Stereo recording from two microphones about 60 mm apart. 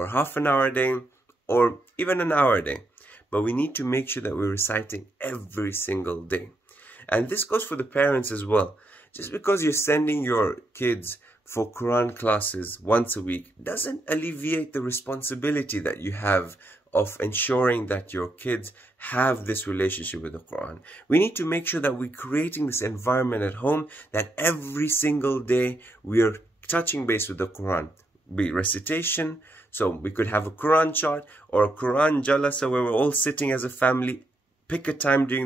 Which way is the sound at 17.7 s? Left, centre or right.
Left.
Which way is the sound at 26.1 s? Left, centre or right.
Left.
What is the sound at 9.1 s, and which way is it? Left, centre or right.
Speech, left.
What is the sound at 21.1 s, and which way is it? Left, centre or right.
Speech, left.